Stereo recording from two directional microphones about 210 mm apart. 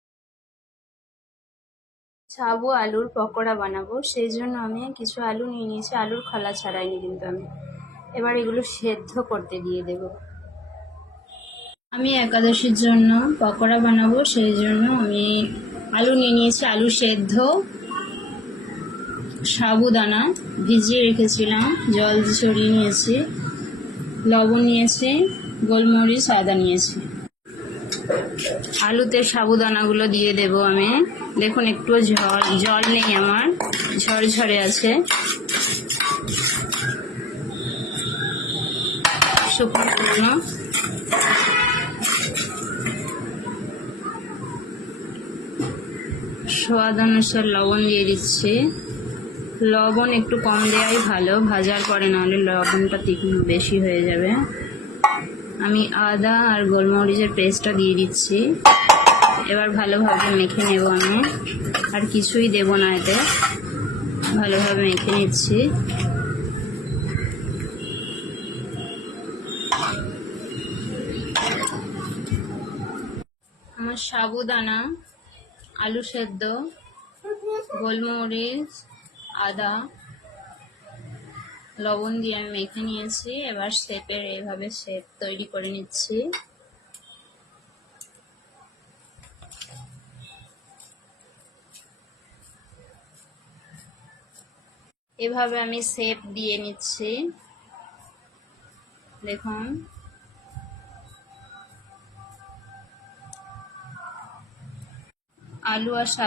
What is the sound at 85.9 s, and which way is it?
Dishes, centre (ahead or behind).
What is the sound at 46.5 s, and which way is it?
Speech, 40° left (ahead or behind).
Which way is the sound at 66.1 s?
Centre (ahead or behind).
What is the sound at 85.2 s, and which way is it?
Speech, 20° left (ahead or behind).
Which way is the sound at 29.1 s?
40° left (ahead or behind).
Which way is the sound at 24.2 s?
30° left (ahead or behind).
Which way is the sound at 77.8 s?
25° left (ahead or behind).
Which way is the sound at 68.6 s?
Centre (ahead or behind).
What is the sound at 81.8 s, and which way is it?
Speech, 25° left (ahead or behind).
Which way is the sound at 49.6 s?
40° left (ahead or behind).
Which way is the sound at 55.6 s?
40° left (ahead or behind).